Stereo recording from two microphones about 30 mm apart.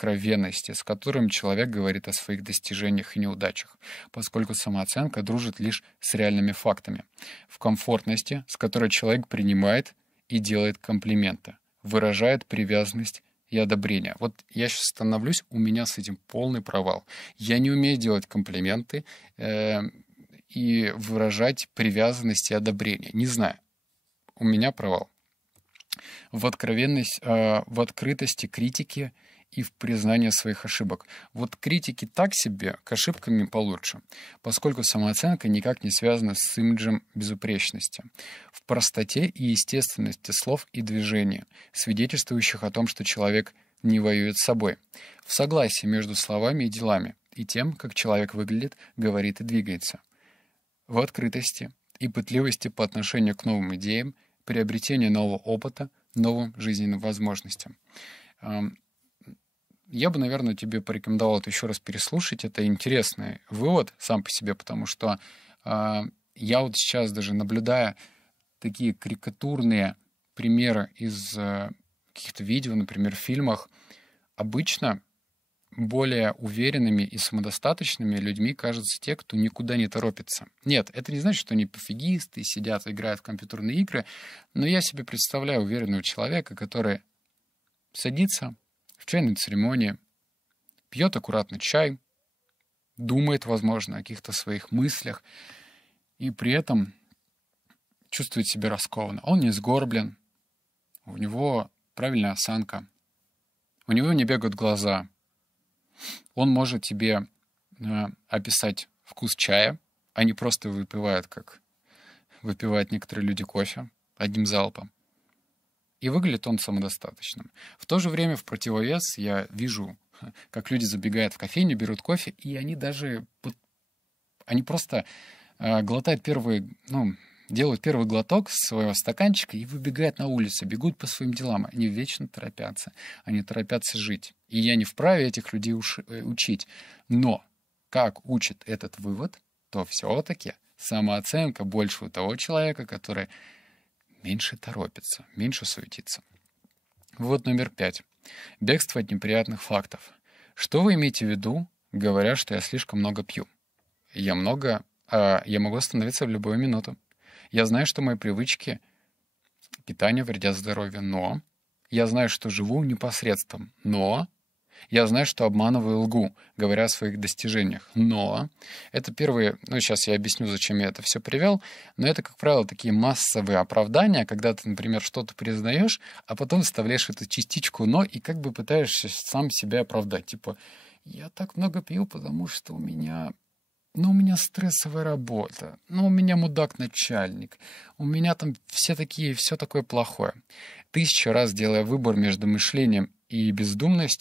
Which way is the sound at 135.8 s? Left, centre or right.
Right.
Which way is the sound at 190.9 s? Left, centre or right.
Right.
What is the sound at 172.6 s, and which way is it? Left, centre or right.
Speech, centre.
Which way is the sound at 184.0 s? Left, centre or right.
Right.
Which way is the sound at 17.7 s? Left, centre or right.
Centre.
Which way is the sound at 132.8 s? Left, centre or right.
Centre.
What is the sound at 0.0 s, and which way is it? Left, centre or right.
Speech, centre.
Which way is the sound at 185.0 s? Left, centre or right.
Centre.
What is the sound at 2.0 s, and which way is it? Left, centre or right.
Speech, centre.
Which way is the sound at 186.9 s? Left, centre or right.
Right.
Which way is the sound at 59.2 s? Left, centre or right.
Centre.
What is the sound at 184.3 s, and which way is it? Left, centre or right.
Speech, right.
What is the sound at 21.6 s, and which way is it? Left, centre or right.
Speech, centre.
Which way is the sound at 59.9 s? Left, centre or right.
Centre.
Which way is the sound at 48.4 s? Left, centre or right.
Right.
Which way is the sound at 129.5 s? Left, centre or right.
Right.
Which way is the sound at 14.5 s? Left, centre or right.
Centre.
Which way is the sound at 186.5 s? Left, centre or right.
Centre.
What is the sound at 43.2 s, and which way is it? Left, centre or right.
Speech, centre.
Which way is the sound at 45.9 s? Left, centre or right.
Centre.